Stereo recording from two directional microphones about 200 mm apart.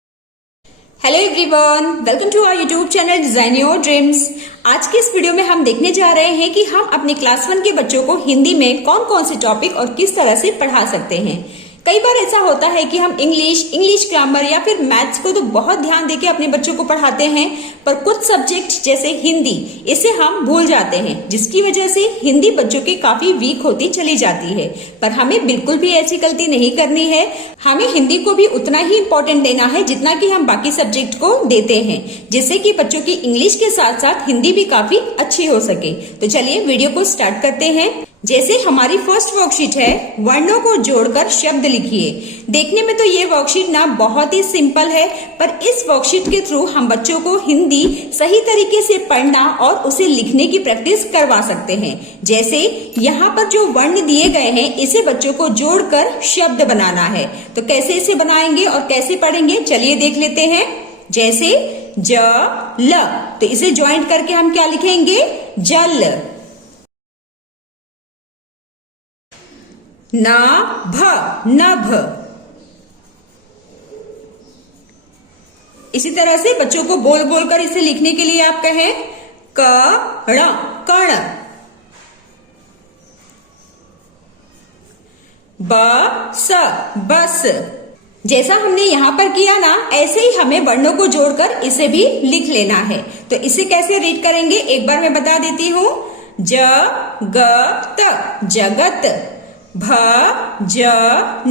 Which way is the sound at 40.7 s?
35° left (ahead or behind).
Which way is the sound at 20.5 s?
30° left (ahead or behind).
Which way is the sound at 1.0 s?
25° left (ahead or behind).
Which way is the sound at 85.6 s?
30° left (ahead or behind).